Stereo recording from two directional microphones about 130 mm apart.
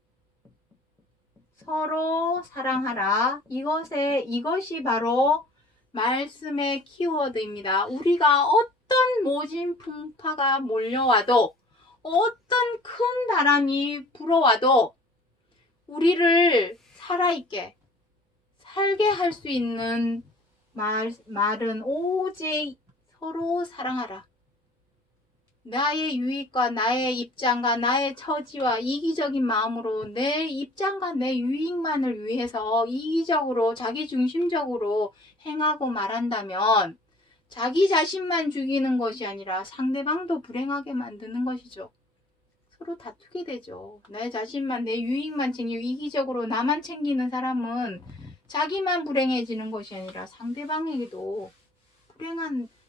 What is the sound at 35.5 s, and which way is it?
Speech, 40° left (ahead or behind).